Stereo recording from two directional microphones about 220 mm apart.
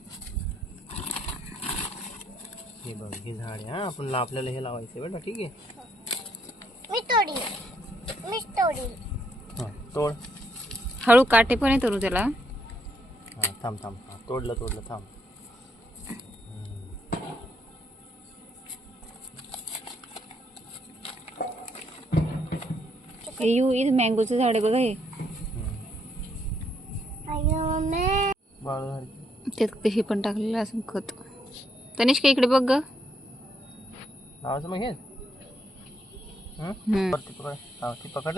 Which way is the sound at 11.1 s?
10° right (ahead or behind).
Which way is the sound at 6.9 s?
20° right (ahead or behind).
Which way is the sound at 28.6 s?
10° left (ahead or behind).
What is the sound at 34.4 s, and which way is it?
A man's voice, 20° left (ahead or behind).